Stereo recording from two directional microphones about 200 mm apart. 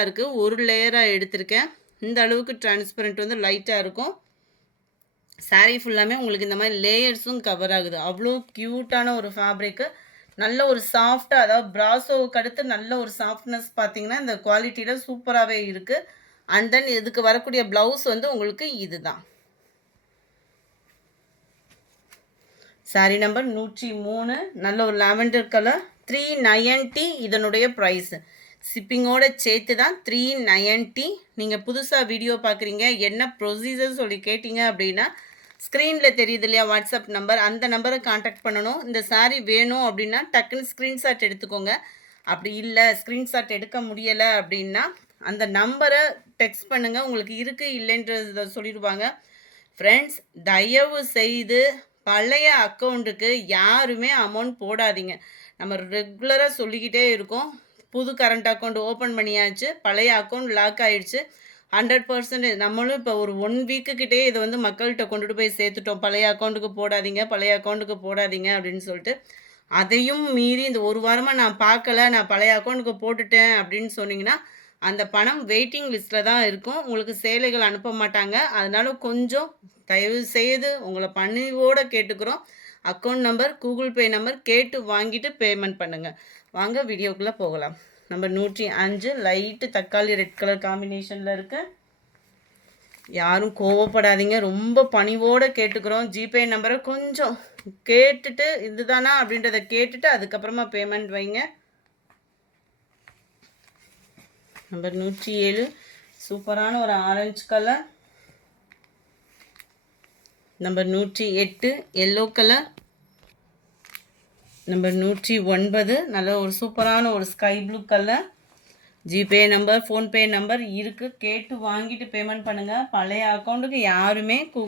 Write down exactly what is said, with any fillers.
இருக்கு. ஒரு லேயரா எடுத்திருக்கேன். இந்த அளவுக்கு டிரான்ஸ்பரண்ட் வந்து லைட்டா இருக்கும். சாரி ஃபுல்லாமே உங்களுக்கு இந்த மாதிரி லேயர்ஸும் கவர் ஆகுது. அவ்வளோ க்யூட்டான ஒரு ஃபேப்ரிக்கு. நல்ல ஒரு சாஃப்டாக, அதாவது பிராசோவுக்கு அடுத்து நல்ல ஒரு சாஃப்ட்னஸ் பார்த்தீங்கன்னா இந்த குவாலிட்டியில் சூப்பராகவே இருக்குது. அண்ட் தென் இதுக்கு வரக்கூடிய ப்ளவுஸ் வந்து உங்களுக்கு இது தான். சாரி நம்பர் நூற்றி மூணு, நல்ல ஒரு லாவெண்டர் கலர், த்ரீ நைன்ட்டி இதனுடைய ப்ரைஸு. ஷிப்பிங்கோடு சேர்த்து தான் த்ரீ நைன்ட்டி. நீங்கள் புதுசாக வீடியோ பார்க்குறீங்க, என்ன ப்ரொசீஜர் சொல்லி கேட்டிங்க அப்படின்னா ஸ்க்ரீனில் தெரியுது இல்லையா வாட்ஸ்அப் நம்பர், அந்த நம்பரை காண்டாக்ட் பண்ணணும். இந்த சாரீ வேணும் அப்படின்னா டக்குன்னு ஸ்க்ரீன்ஷாட் எடுத்துக்கோங்க. அப்படி இல்லை ஸ்க்ரீன்ஷாட் எடுக்க முடியலை அப்படின்னா அந்த நம்பரை டெக்ஸ்ட் பண்ணுங்கள். உங்களுக்கு இருக்குது இல்லைன்றத சொல்லிடுவாங்க. ஃப்ரெண்ட்ஸ், தயவு செய்து பழைய அக்கௌண்ட்டுக்கு யாருமே அமௌண்ட் போடாதீங்க. நம்ம ரெகுலராக சொல்லிக்கிட்டே இருக்கோம். புது கரண்ட் அக்கௌண்ட் ஓப்பன் பண்ணியாச்சு, பழைய அக்கௌண்ட் லாக் ஆகிடுச்சு. ஹண்ட்ரட் பர்சன்டேஜ் நம்மளும் இப்போ ஒரு ஒன் வீக்குக்கிட்டே இதை வந்து மக்கள்கிட்ட கொண்டுட்டு போய் சேர்த்துட்டோம். பழைய அக்கௌண்ட்டுக்கு போடாதீங்க, பழைய அக்கௌண்ட்டுக்கு போடாதீங்க அப்படின்னு சொல்லிட்டு. அதையும் மீறி இந்த ஒரு வாரமாக நான் பார்க்கல, நான் பழைய அக்கௌண்ட்டுக்கு போட்டுட்டேன் அப்படின்னு சொன்னிங்கன்னா அந்த பணம் வெயிட்டிங் லிஸ்ட்டில் தான் இருக்கும். உங்களுக்கு சேலைகள் அனுப்ப மாட்டாங்க. அதனால கொஞ்சம் தயவு செய்து உங்களை பணிவோடு கேட்டுக்கிறோம். Account number, Google Pay number கேட்டு வாங்கிட்டு பேமெண்ட் பண்ணுங்கள். வாங்க வீடியோக்குள்ளே போகலாம். நம்பர் நூற்றி அஞ்சு, லைட்டு தக்காளி ரெட் கலர் காம்பினேஷனில் இருக்குது. யாரும் கோவப்படாதீங்க, ரொம்ப பணிவோடு கேட்டுக்கிறோம். ஜிபே நம்பரை கொஞ்சம் கேட்டுட்டு இதுதானா அப்படின்றத கேட்டுட்டு அதுக்கப்புறமா பேமெண்ட் வைங்க. நம்பர் நூற்றி ஏழு, சூப்பரான ஒரு ஆரஞ்சு கலர். நம்பர் நூற்றி எட்டு, எல்லோ கலர். நம்பர் நூற்றி ஒன்பது, நல்ல ஒரு சூப்பரான ஒரு sky blue colour. GPay number, PhonePe number இருக்குது, கேட்டு வாங்கிட்டு பேமெண்ட் பண்ணுங்கள். பழைய அக்கௌண்ட்டுக்கு யாருமே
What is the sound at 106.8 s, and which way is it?
Speech, 40° left (ahead or behind).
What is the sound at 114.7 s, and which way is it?
Speech, 55° left (ahead or behind).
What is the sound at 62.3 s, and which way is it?
Speech, 45° left (ahead or behind).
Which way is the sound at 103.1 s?
55° left (ahead or behind).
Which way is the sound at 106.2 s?
65° left (ahead or behind).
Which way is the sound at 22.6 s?
65° left (ahead or behind).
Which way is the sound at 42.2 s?
55° left (ahead or behind).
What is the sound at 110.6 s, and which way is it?
Speech, 70° left (ahead or behind).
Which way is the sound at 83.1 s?
45° left (ahead or behind).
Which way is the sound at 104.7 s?
60° left (ahead or behind).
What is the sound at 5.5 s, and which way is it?
Speech, 45° left (ahead or behind).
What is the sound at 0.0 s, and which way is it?
Speech, 45° left (ahead or behind).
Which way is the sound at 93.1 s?
60° left (ahead or behind).